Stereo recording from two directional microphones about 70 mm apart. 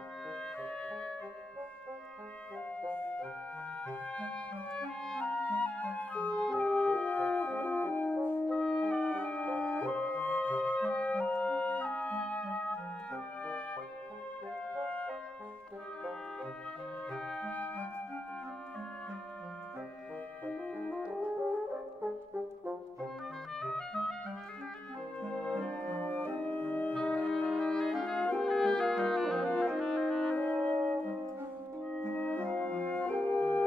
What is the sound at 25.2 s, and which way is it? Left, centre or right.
Music, centre.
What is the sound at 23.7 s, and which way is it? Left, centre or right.
Clarinet, centre.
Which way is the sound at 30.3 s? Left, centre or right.
Left.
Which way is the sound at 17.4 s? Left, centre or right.
Left.